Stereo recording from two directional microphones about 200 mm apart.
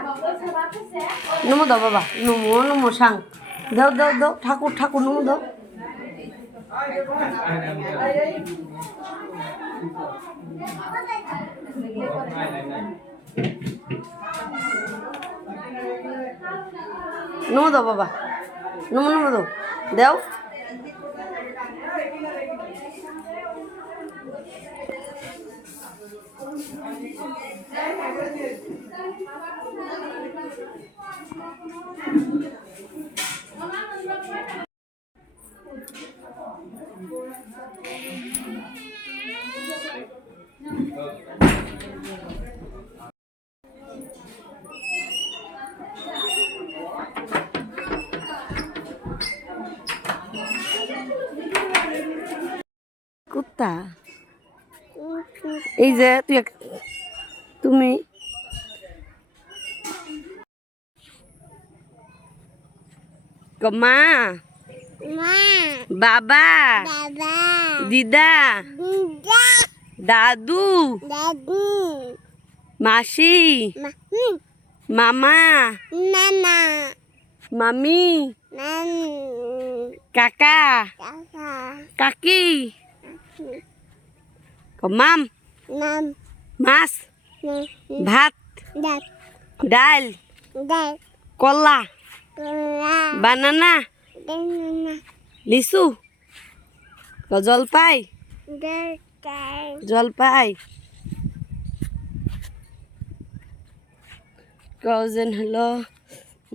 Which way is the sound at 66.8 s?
20° right (ahead or behind).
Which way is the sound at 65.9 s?
Centre (ahead or behind).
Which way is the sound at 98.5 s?
35° right (ahead or behind).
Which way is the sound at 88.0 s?
5° left (ahead or behind).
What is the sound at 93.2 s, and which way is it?
Speech, 5° left (ahead or behind).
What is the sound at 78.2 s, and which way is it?
A child's voice, 15° right (ahead or behind).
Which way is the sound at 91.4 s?
5° left (ahead or behind).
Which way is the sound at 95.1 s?
10° left (ahead or behind).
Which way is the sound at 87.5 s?
25° right (ahead or behind).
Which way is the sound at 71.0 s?
20° right (ahead or behind).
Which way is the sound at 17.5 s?
Centre (ahead or behind).